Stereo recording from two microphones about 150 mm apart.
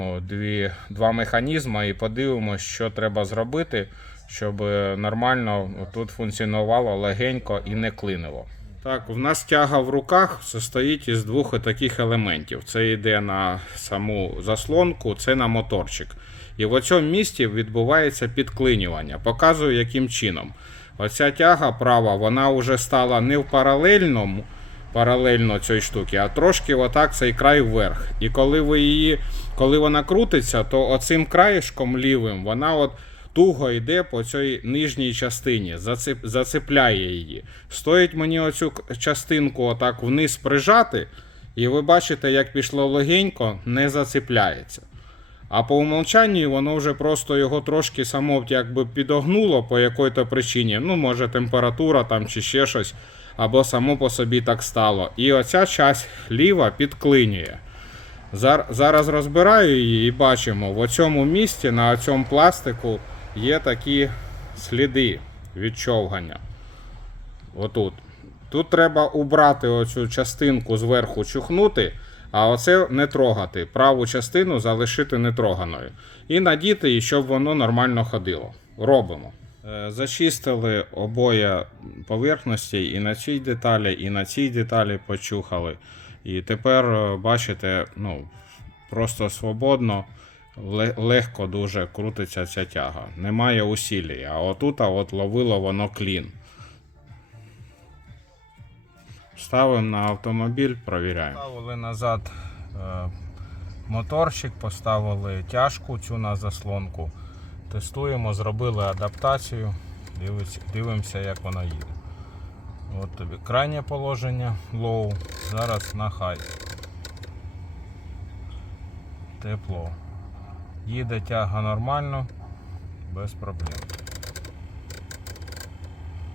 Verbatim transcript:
дві, два механізми і подивимося, що треба зробити, щоб нормально тут функціонувало легенько і не клинило. Так, у нас тяга в руках состоїть із двох таких елементів. Це йде на саму заслонку, це на моторчик. І в цьому місці відбувається підклинювання. Показую, яким чином. Оця тяга права, вона вже стала не в паралельному, паралельно цій штуці, а трошки отак цей край вверх. І коли ви її, коли вона крутиться, то оцим краєшком лівим вона от туго йде по цій нижній частині, зацеп, зацепляє її. Стоїть мені оцю частинку отак вниз прижати, і ви бачите, як пішло легенько, не зацепляється. А по умовчанню воно вже просто його трошки само якби підогнуло по якій-то причині. Ну, може температура там чи ще щось, або само по собі так стало. І оця часть ліва підклинює. Зараз розбираю її і бачимо, в цьому місці, на цьому пластику, є такі сліди відчовгання. Отут. Тут треба убрати оцю частинку зверху, чухнути, а оце не трогати. Праву частину залишити нетроганою. І надіти її, щоб воно нормально ходило. Робимо. Зачистили обоє поверхності і на цій деталі, і на цій деталі почухали. І тепер, бачите, ну, просто свободно, легко дуже крутиться ця тяга. Немає усілля. А отут от ловило воно клін. Ставимо на автомобіль, провіряємо. Поставили назад е, моторчик, поставили тяжку цю на заслонку. Тестуємо, зробили адаптацію. Дивимося, як вона їде. От тобі крайнє положення, low, зараз на high. Тепло. Їде тяга нормально, без проблем.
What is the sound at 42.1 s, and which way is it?
Speech, 35° left (ahead or behind).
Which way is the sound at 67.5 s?
30° left (ahead or behind).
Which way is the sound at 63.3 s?
30° left (ahead or behind).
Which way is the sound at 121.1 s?
5° left (ahead or behind).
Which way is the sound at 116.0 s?
5° left (ahead or behind).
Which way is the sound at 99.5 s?
60° left (ahead or behind).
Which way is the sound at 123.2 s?
10° left (ahead or behind).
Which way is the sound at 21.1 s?
35° left (ahead or behind).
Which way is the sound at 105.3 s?
10° left (ahead or behind).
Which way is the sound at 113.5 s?
20° left (ahead or behind).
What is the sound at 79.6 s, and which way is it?
Speech, 55° left (ahead or behind).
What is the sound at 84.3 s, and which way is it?
Speech, 55° left (ahead or behind).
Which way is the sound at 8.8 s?
45° left (ahead or behind).